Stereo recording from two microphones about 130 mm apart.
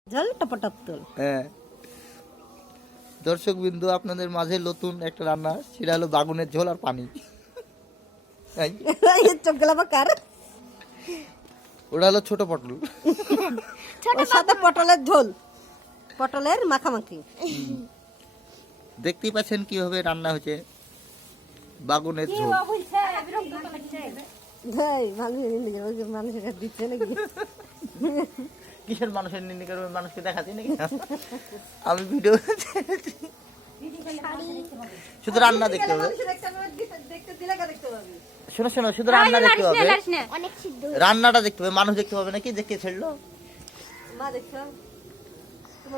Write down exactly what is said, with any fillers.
হ্যাঁ দর্শক বিন্দু, আপনাদের মাঝে নতুন একটা রান্না, সেটা হলো বাগুনের ঝোল আর পানি। ওটা হলো ছোট পটল, ওর সাথে পটলের ঝোল, পটলের মাখামাখি। দেখতেই পাচ্ছেন কিভাবে রান্না হয়েছে বাগুনের ঝোল। কিসের মানুষের নিন্দে করবে, মানুষকে দেখাচ্ছি নাকি? আমি ভিডিও শুধু রান্না দেখতে হবে। শোনো শোনো, শুধু রান্না দেখতে হবে, রান্নাটা দেখতে হবে, মানুষ দেখতে পাবে নাকি? দেখতে ছেড়লো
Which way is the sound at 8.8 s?
30° left (ahead or behind).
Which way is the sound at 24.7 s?
25° left (ahead or behind).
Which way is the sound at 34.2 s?
20° left (ahead or behind).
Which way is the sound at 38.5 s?
15° right (ahead or behind).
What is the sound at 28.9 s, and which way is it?
Speech, 10° right (ahead or behind).